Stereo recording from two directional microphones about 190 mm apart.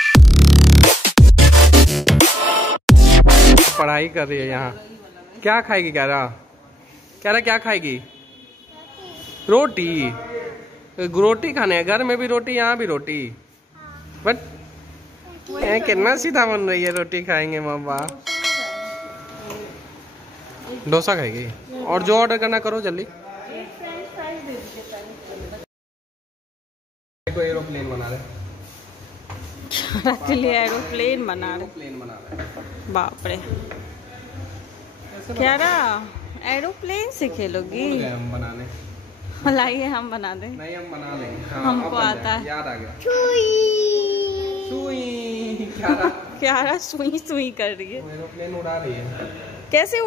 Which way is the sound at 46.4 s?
20° left (ahead or behind).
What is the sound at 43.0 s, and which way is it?
Child singing, 40° left (ahead or behind).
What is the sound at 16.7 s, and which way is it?
A man's voice, 15° right (ahead or behind).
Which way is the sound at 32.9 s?
35° left (ahead or behind).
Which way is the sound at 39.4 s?
20° left (ahead or behind).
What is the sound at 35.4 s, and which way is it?
A woman's voice, 35° left (ahead or behind).